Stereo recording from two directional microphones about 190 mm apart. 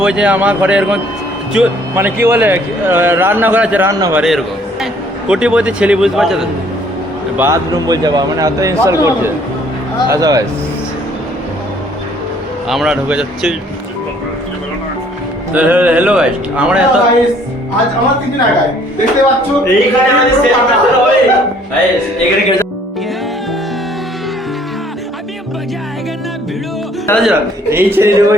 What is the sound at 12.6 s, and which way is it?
A man's voice, centre (ahead or behind).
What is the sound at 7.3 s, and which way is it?
Speech, 15° right (ahead or behind).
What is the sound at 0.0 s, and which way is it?
A man's voice, 5° right (ahead or behind).